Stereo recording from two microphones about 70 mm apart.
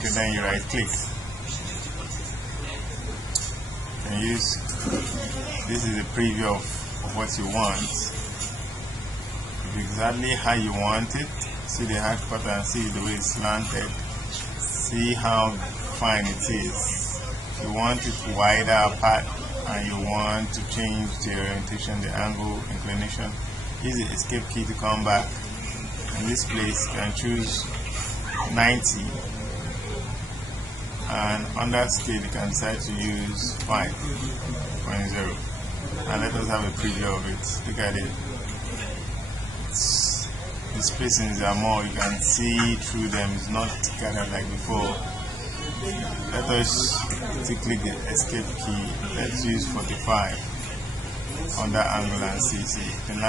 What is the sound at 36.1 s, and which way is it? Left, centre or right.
Speech, centre.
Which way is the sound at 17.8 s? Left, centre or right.
Centre.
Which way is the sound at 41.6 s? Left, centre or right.
Right.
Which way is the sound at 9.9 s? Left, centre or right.
Centre.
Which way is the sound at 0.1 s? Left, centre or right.
Right.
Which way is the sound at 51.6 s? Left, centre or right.
Centre.